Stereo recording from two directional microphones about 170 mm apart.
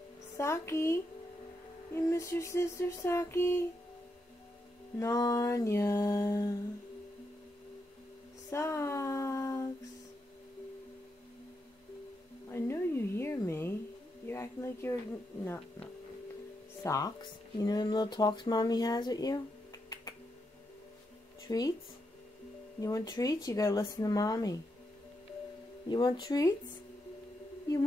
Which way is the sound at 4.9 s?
20° left (ahead or behind).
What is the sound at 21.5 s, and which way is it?
Speech, 20° left (ahead or behind).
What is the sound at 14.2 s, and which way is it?
Speech, 15° left (ahead or behind).